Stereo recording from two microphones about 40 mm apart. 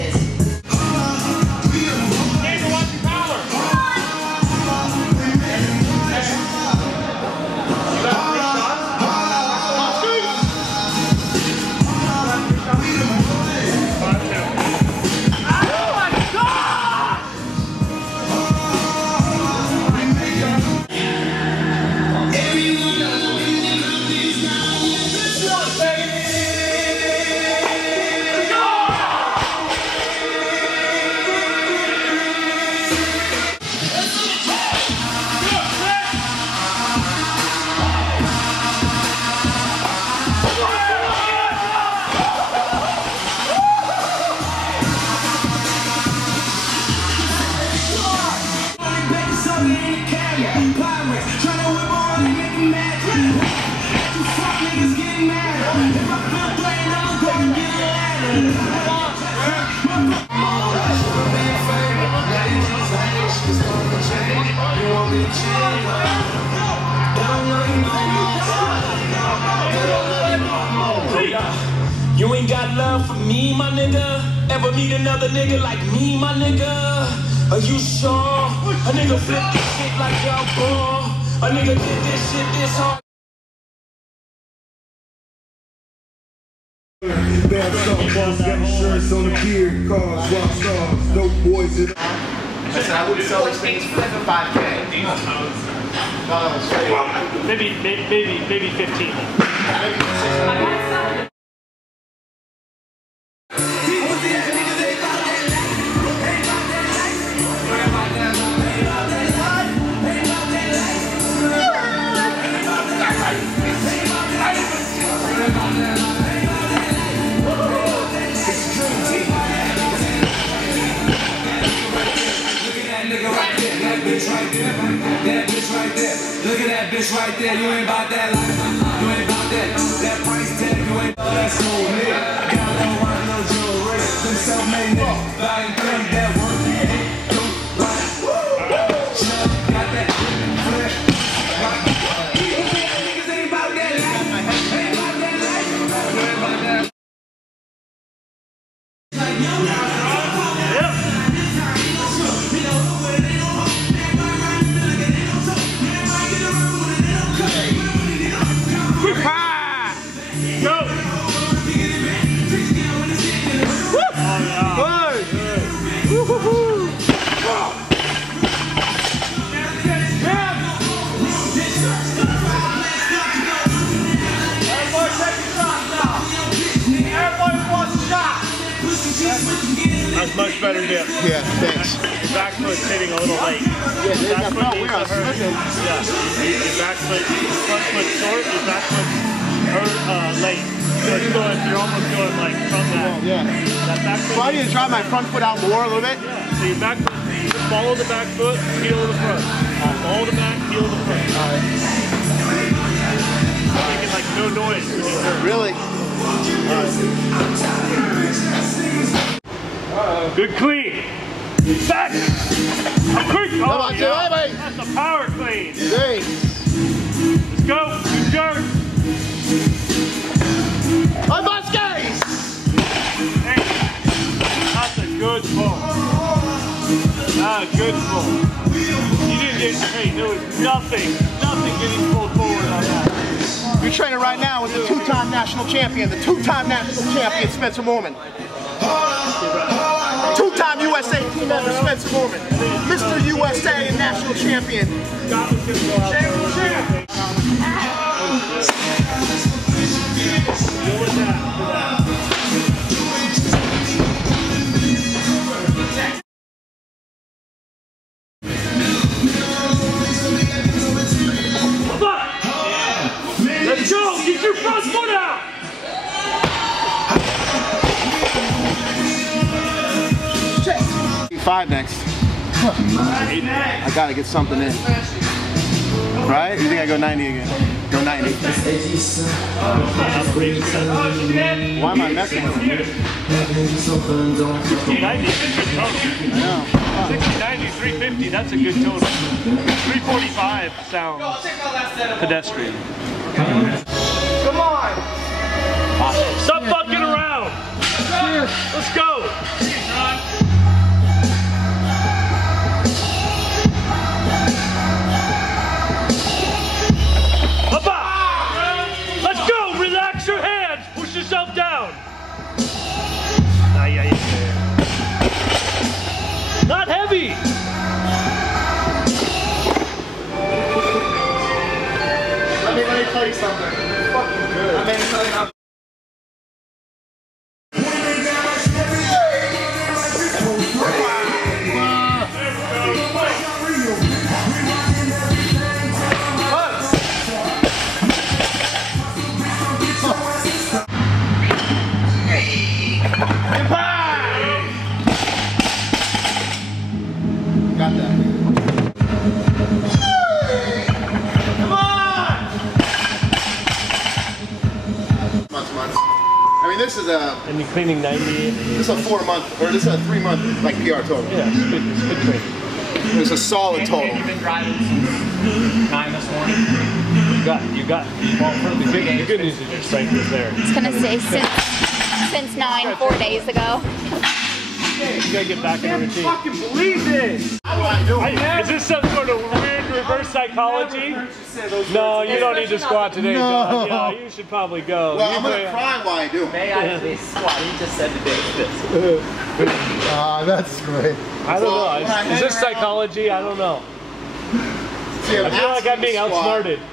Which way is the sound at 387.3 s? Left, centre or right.
Centre.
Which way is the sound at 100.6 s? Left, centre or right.
Centre.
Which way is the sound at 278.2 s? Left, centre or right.
Centre.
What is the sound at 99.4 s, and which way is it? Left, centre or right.
Speech, centre.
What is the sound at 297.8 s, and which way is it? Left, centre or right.
Whip, centre.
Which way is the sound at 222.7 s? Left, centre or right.
Centre.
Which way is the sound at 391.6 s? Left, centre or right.
Centre.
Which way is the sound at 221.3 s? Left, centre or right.
Left.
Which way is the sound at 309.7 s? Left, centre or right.
Centre.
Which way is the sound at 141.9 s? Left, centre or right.
Centre.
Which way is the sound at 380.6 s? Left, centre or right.
Right.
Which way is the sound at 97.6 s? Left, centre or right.
Centre.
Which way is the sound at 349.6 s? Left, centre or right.
Centre.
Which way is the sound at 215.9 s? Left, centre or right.
Left.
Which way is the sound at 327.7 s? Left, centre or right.
Centre.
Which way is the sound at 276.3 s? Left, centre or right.
Centre.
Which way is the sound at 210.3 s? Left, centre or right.
Centre.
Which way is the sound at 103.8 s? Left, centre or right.
Centre.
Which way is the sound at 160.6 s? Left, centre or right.
Centre.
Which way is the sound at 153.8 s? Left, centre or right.
Centre.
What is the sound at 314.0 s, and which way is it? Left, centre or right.
Music, centre.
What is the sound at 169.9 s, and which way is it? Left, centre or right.
Music, centre.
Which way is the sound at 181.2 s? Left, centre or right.
Centre.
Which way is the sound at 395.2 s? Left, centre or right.
Centre.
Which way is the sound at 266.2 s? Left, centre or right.
Centre.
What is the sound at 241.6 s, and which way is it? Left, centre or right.
Speech, centre.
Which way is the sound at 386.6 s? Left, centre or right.
Centre.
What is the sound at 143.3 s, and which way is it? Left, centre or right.
Music, left.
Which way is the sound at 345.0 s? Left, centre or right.
Centre.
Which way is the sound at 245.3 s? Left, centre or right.
Centre.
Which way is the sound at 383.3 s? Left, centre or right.
Left.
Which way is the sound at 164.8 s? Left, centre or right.
Left.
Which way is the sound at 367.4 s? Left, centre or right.
Right.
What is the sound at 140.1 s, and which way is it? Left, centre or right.
Music, centre.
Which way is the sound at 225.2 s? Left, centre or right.
Centre.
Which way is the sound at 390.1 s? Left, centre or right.
Left.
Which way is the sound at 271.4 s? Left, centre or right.
Centre.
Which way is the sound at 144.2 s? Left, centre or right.
Centre.